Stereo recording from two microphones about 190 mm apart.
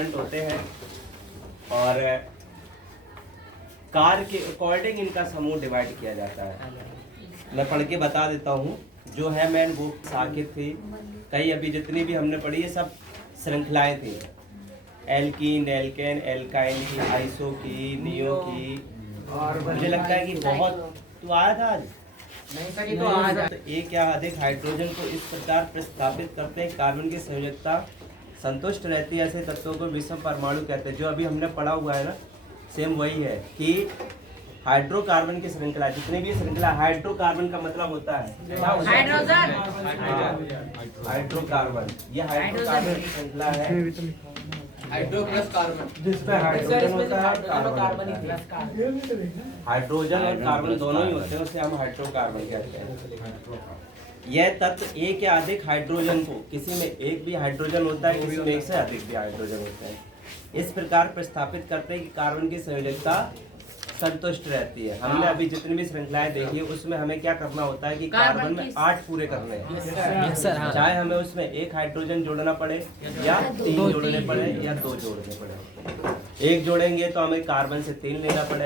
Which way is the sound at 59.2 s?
25° right (ahead or behind).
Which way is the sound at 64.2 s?
25° right (ahead or behind).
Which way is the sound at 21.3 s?
40° right (ahead or behind).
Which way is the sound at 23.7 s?
35° right (ahead or behind).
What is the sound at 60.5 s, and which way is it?
Speech, 25° right (ahead or behind).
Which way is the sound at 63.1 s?
30° right (ahead or behind).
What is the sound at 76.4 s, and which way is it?
Speech, 20° right (ahead or behind).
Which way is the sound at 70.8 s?
25° right (ahead or behind).